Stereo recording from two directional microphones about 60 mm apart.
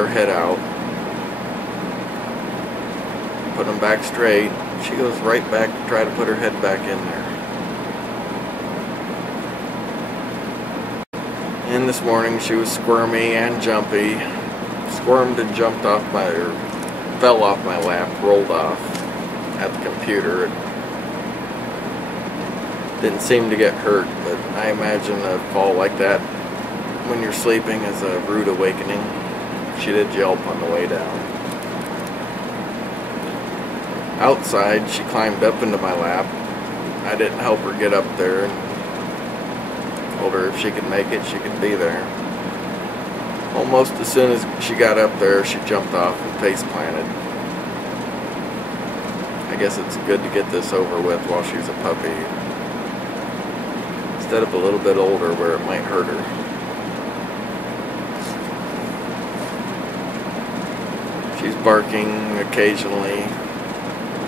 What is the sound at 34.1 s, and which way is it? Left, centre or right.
Speech, centre.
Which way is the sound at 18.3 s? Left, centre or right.
Right.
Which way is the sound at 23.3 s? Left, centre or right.
Centre.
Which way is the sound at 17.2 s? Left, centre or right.
Centre.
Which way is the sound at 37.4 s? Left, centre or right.
Centre.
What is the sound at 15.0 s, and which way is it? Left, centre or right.
Speech, right.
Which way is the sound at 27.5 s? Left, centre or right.
Centre.